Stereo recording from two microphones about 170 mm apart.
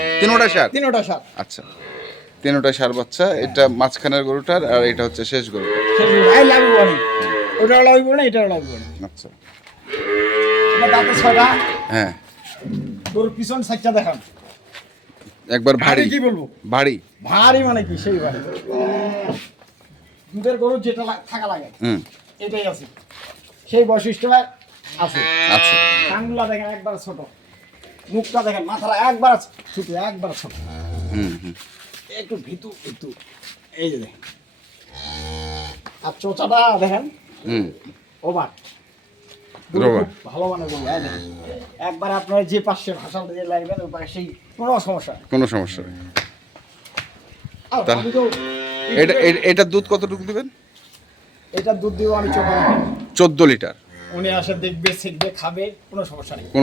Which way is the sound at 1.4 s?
Centre (ahead or behind).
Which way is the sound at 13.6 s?
40° left (ahead or behind).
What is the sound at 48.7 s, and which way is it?
Music, 20° right (ahead or behind).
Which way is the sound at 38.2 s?
25° left (ahead or behind).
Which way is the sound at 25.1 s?
65° left (ahead or behind).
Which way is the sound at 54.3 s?
15° left (ahead or behind).